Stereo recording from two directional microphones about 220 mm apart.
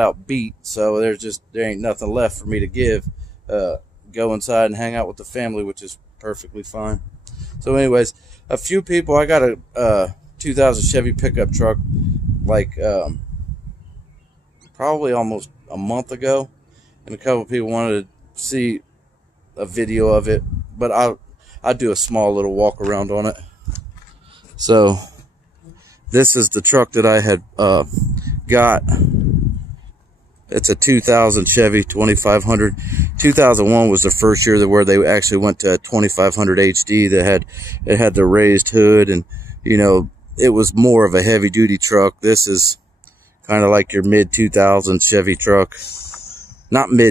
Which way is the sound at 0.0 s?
Centre (ahead or behind).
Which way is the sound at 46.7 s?
10° right (ahead or behind).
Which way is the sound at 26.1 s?
10° right (ahead or behind).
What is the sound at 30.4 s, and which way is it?
Speech, 15° right (ahead or behind).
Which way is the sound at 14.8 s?
Centre (ahead or behind).